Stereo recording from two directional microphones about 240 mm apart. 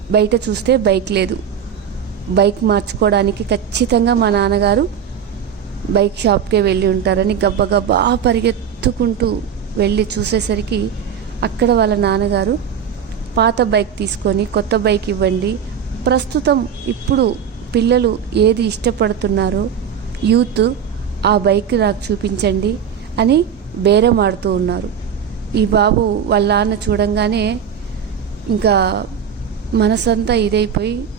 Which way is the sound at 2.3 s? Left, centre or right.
Right.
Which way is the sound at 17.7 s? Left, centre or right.
Right.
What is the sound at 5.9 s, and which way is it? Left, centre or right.
A woman's voice, right.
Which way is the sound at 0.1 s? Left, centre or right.
Right.